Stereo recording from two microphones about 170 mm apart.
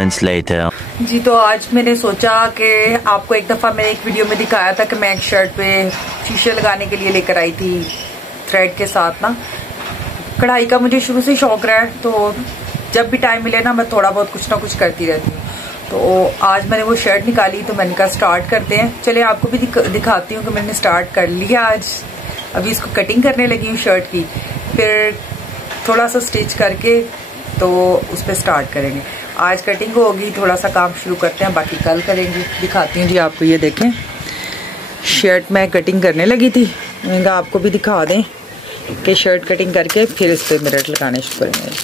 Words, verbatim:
जी तो आज मैंने सोचा कि आपको एक दफ़ा मैंने एक वीडियो में दिखाया था कि मैं एक शर्ट पे शीशे लगाने के लिए लेकर आई थी थ्रेड के साथ ना। कढ़ाई का मुझे शुरू से शौक रहा है, तो जब भी टाइम मिले ना मैं थोड़ा बहुत कुछ ना कुछ करती रहती हूँ। तो आज मैंने वो शर्ट निकाली तो मैंने कहा स्टार्ट करते हैं। चले आपको भी दिखाती हूँ कि मैंने स्टार्ट कर लिया आज। अभी इसको कटिंग करने लगी हूँ शर्ट की, फिर थोड़ा सा स्टिच करके तो उस पर स्टार्ट करेंगे। आज कटिंग होगी, थोड़ा सा काम शुरू करते हैं, बाकी कल करेंगे। दिखाती हूँ जी आपको, ये देखें शर्ट मैं कटिंग करने लगी थी। मैंने कहा आपको भी दिखा दें कि शर्ट कटिंग करके फिर इस पर मिरर लगाने शुरू करेंगे।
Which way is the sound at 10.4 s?
15° left (ahead or behind).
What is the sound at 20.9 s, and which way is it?
Speech, 15° left (ahead or behind).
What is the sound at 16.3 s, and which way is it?
Speech, 10° left (ahead or behind).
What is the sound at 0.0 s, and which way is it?
Speech, centre (ahead or behind).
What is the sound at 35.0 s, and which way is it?
Speech, centre (ahead or behind).